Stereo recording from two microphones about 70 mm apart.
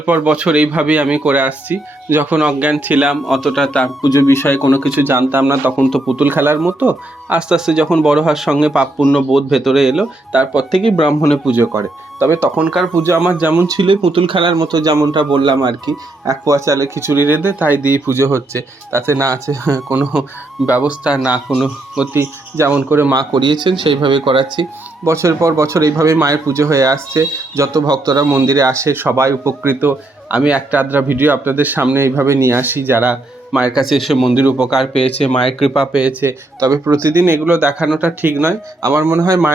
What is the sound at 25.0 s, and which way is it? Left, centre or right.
Speech, right.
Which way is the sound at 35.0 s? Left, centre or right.
Centre.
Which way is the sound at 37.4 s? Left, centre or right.
Centre.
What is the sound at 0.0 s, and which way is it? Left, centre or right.
Speech, centre.